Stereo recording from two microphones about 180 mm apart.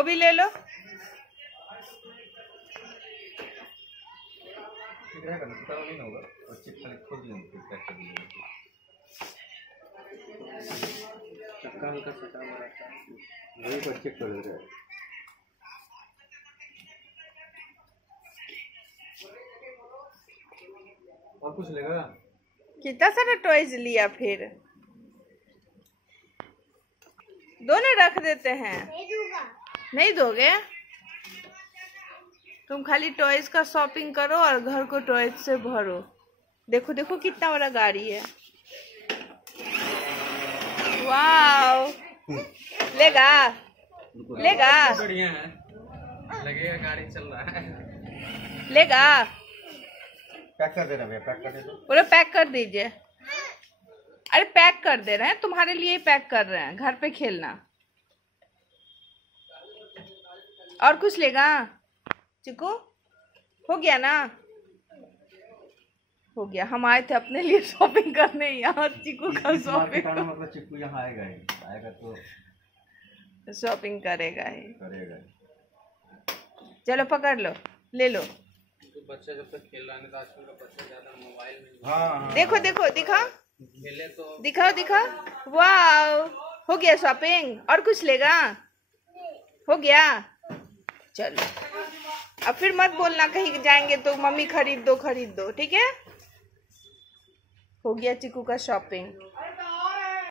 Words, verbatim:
वो भी ले लो। चक्का हल्का सटा हुआ रहता है, वही बच्चे कर रहे हैं। और कुछ लेगा? कितना सारा टॉयज लिया, फिर दोनों रख देते हैं। नहीं दोगे? तुम खाली टॉयज का शॉपिंग करो और घर को टॉयज से भरो। देखो देखो कितना बड़ा गाड़ी है। वाओ, लेगा लेगा बढ़िया है, लगेगा गाड़ी चल रहा है। लेगा? पैक कर देना भैया, पैक कर दे दो। पूरा पैक कर दीजिए। अरे पैक कर दे रहे हैं, तुम्हारे लिए ही पैक कर रहे हैं, घर पे खेलना। और कुछ लेगा? चिकू हो गया ना? हो गया। हम आए थे अपने लिए शॉपिंग करने, यहाँ चिकू का शॉपिंग। मतलब चिकू यहाँ आएगा ही, आएगा तो शॉपिंग करेगा ही करेगा। चलो पकड़ लो, ले लो। तो बच्चा जब तक खेल रहा है, आजकल का बच्चा ज्यादा मोबाइल में। हाँ, देखो देखो, दिखा खेले तो दिखाओ दिखा। वाओ, हो गया शॉपिंग। और कुछ लेगा? हो गया। चलो अब फिर मत बोलना कहीं जाएंगे तो मम्मी खरीद दो खरीद दो, ठीक है? हो गया चिकू का शॉपिंग।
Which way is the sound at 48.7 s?
Centre (ahead or behind).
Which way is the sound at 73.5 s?
5° right (ahead or behind).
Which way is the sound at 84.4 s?
5° left (ahead or behind).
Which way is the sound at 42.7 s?
5° left (ahead or behind).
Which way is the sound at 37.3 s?
15° left (ahead or behind).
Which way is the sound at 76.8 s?
5° right (ahead or behind).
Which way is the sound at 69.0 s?
10° left (ahead or behind).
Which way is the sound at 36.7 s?
5° left (ahead or behind).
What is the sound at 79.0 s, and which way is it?
Speech, 35° right (ahead or behind).